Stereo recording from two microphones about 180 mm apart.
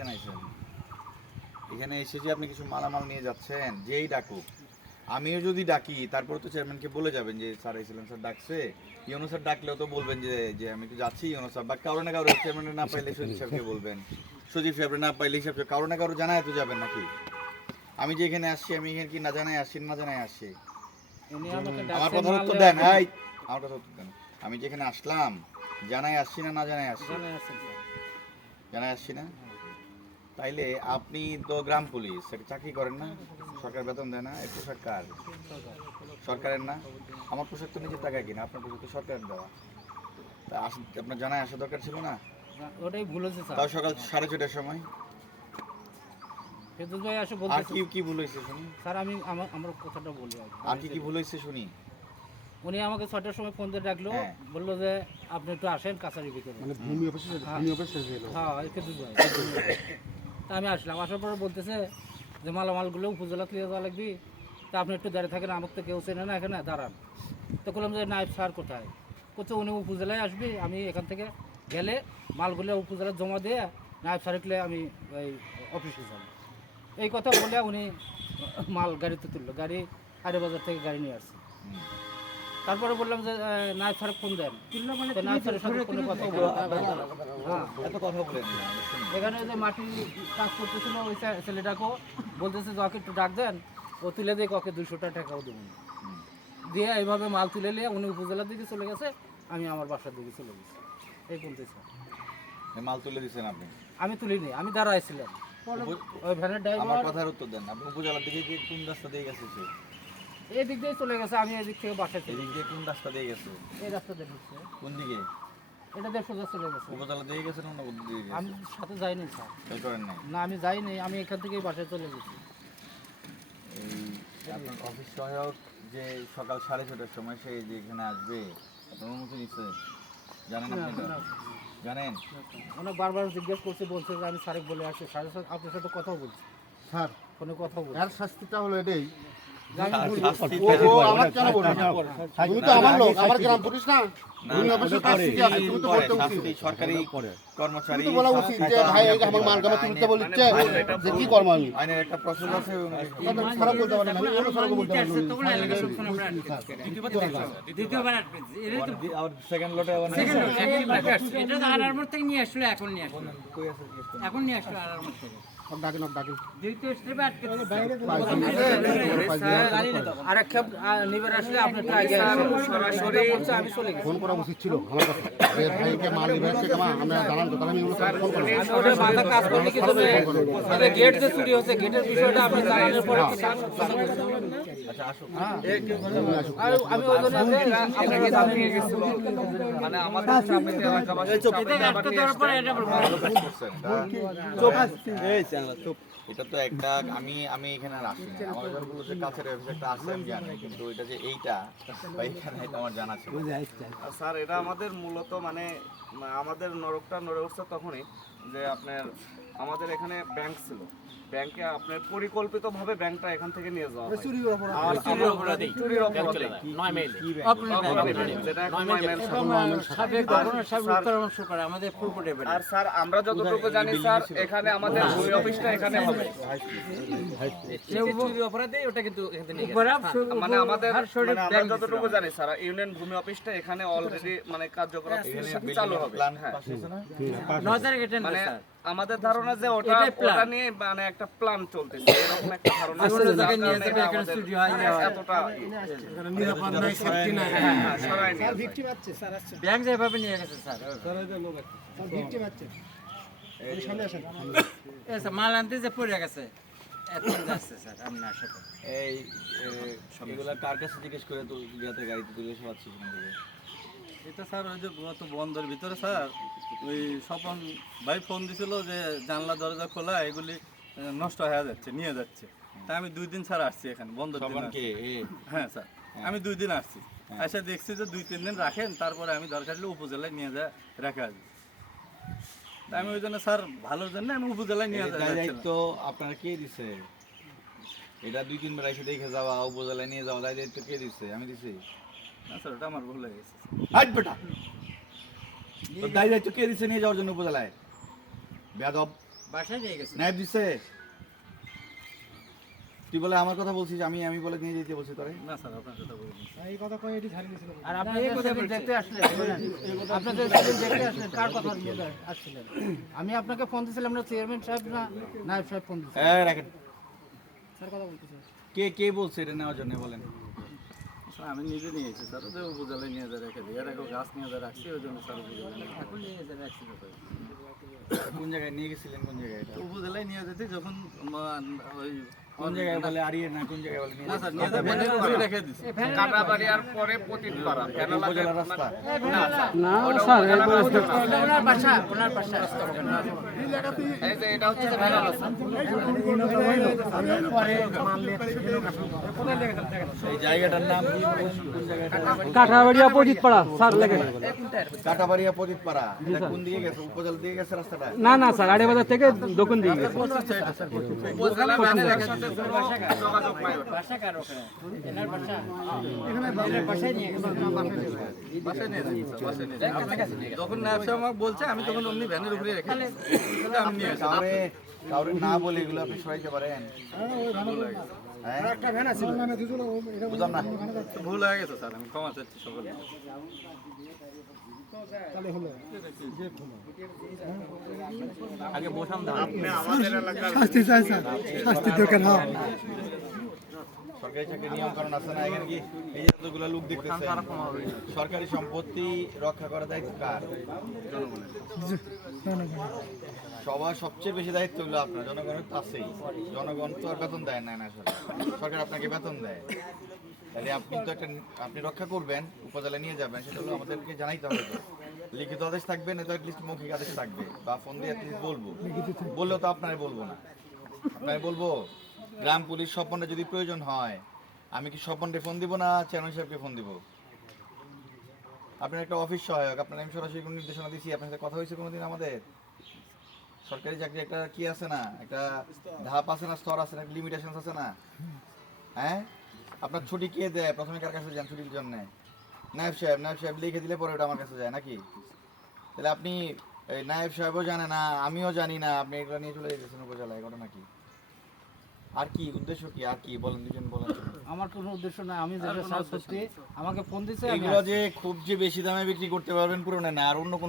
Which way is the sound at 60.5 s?
10° left (ahead or behind).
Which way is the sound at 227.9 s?
15° right (ahead or behind).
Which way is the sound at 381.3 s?
5° left (ahead or behind).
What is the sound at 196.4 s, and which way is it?
Speech, 20° right (ahead or behind).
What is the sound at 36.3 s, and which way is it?
Speech, 20° right (ahead or behind).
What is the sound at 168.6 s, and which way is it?
Speech, 20° left (ahead or behind).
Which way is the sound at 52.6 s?
10° left (ahead or behind).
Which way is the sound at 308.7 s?
10° left (ahead or behind).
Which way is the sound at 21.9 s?
20° right (ahead or behind).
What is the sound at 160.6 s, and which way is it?
Speech, 5° right (ahead or behind).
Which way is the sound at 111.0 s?
10° left (ahead or behind).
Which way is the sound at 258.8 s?
20° right (ahead or behind).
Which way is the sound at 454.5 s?
25° left (ahead or behind).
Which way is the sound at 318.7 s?
25° right (ahead or behind).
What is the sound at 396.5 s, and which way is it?
Speech, 25° right (ahead or behind).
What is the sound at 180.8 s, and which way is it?
Speech, 25° left (ahead or behind).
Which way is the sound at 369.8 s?
20° right (ahead or behind).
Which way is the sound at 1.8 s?
25° right (ahead or behind).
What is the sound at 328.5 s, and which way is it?
Speech, 25° right (ahead or behind).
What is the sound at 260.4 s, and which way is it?
Speech, 25° right (ahead or behind).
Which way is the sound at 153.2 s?
15° right (ahead or behind).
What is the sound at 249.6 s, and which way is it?
A man's voice, 10° right (ahead or behind).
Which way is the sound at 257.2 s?
30° left (ahead or behind).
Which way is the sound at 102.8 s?
20° right (ahead or behind).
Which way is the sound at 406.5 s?
25° right (ahead or behind).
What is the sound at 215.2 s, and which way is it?
A man's voice, 10° right (ahead or behind).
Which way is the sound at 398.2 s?
30° right (ahead or behind).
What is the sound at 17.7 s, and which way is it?
A man's voice, 20° right (ahead or behind).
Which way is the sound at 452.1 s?
30° right (ahead or behind).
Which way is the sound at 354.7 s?
25° right (ahead or behind).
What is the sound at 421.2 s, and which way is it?
A man's voice, 20° right (ahead or behind).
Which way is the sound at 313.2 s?
20° left (ahead or behind).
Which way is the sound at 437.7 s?
25° right (ahead or behind).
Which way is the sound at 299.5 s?
15° right (ahead or behind).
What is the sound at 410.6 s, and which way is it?
Speech, 25° right (ahead or behind).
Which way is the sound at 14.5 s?
20° right (ahead or behind).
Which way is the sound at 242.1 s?
25° left (ahead or behind).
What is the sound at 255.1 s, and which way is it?
Speech, 5° right (ahead or behind).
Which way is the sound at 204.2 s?
10° left (ahead or behind).